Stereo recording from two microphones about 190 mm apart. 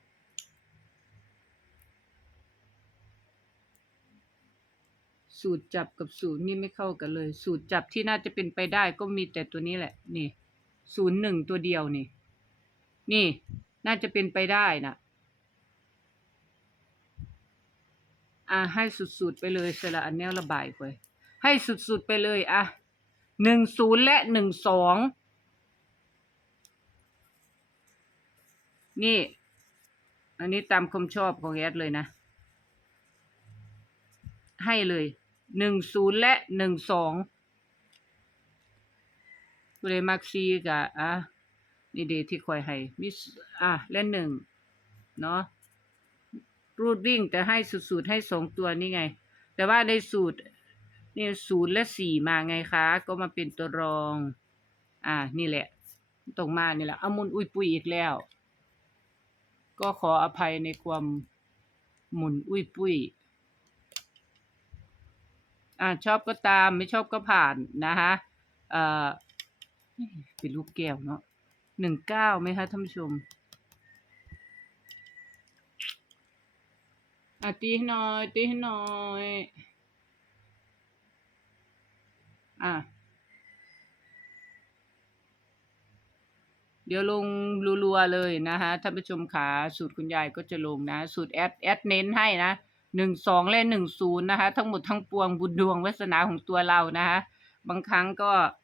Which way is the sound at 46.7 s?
15° left (ahead or behind).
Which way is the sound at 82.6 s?
20° right (ahead or behind).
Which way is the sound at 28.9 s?
5° left (ahead or behind).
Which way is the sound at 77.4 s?
25° right (ahead or behind).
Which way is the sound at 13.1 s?
Centre (ahead or behind).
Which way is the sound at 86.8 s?
Centre (ahead or behind).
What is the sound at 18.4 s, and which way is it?
Speech, 5° right (ahead or behind).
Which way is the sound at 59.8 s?
Centre (ahead or behind).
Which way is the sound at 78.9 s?
25° right (ahead or behind).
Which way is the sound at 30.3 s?
10° left (ahead or behind).